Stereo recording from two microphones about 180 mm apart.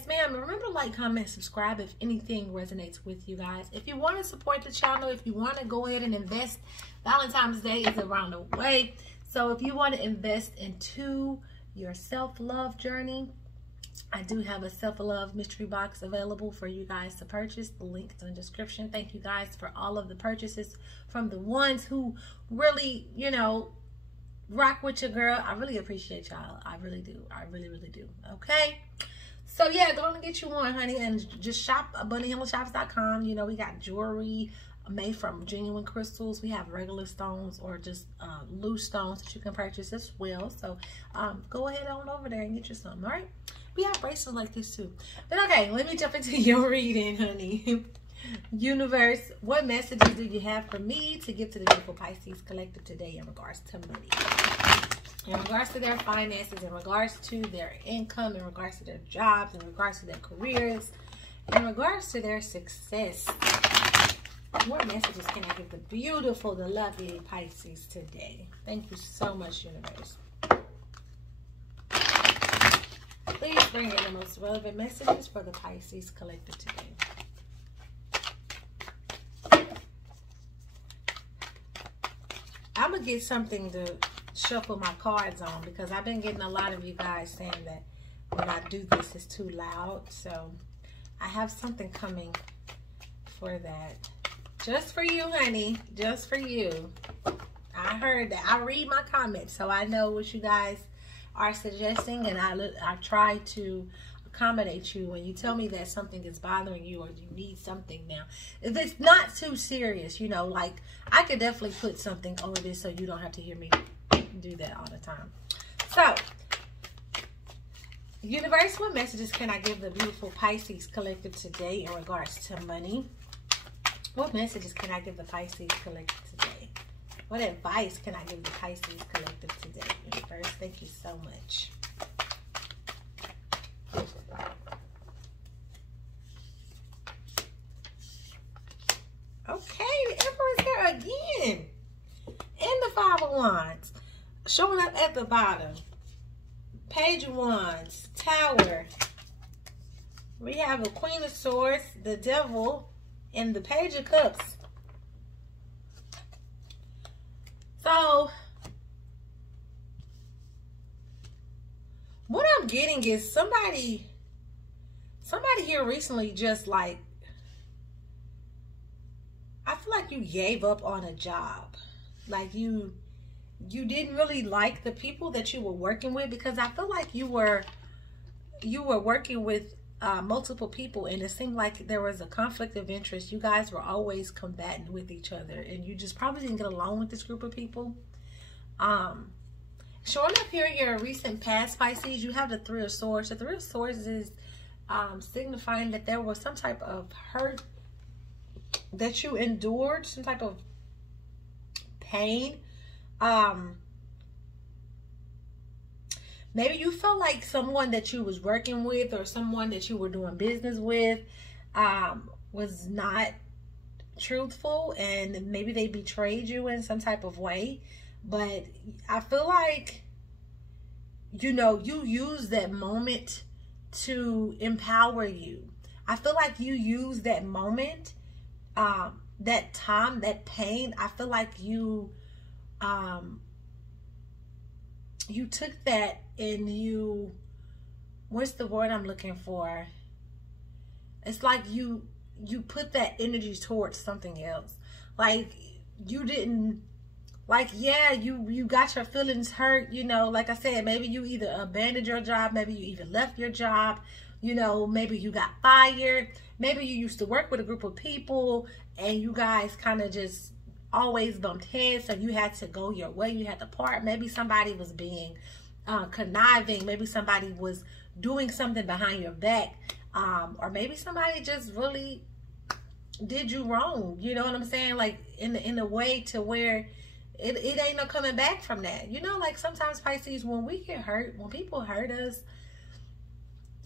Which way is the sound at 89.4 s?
20° left (ahead or behind).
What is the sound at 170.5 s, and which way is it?
Speech, 20° left (ahead or behind).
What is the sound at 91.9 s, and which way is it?
Speech, 10° left (ahead or behind).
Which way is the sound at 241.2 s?
20° left (ahead or behind).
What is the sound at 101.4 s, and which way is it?
A woman's voice, 25° left (ahead or behind).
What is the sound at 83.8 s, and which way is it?
Computer keyboard, 5° left (ahead or behind).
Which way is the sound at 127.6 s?
20° left (ahead or behind).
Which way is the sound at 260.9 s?
20° left (ahead or behind).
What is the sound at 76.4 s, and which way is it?
Typing, centre (ahead or behind).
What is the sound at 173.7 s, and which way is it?
Speech, 30° left (ahead or behind).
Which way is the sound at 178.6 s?
20° left (ahead or behind).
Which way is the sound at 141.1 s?
40° left (ahead or behind).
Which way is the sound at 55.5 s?
25° left (ahead or behind).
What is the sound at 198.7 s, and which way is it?
Speech, 15° left (ahead or behind).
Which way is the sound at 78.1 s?
Centre (ahead or behind).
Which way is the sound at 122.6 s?
20° left (ahead or behind).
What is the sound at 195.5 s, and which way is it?
A woman's voice, 25° left (ahead or behind).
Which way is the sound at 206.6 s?
25° left (ahead or behind).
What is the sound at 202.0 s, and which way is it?
Speech, 25° left (ahead or behind).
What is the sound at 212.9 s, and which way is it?
Speech, 20° left (ahead or behind).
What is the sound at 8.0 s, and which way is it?
Speech, 15° left (ahead or behind).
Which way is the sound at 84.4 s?
5° left (ahead or behind).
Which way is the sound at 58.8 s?
20° left (ahead or behind).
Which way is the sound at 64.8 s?
5° left (ahead or behind).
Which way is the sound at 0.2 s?
20° left (ahead or behind).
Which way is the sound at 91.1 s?
25° left (ahead or behind).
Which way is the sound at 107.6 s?
30° left (ahead or behind).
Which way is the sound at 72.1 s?
5° left (ahead or behind).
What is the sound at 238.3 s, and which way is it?
A woman's voice, 15° left (ahead or behind).